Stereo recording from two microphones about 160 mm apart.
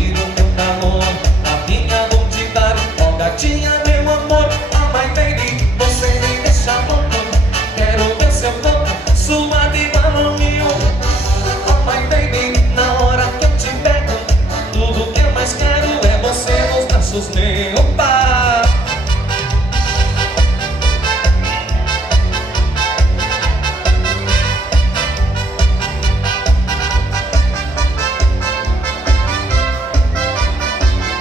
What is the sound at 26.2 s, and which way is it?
Music, 25° left (ahead or behind).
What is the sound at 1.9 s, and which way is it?
Music, 40° left (ahead or behind).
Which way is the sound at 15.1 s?
40° left (ahead or behind).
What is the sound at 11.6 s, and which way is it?
Music, 40° left (ahead or behind).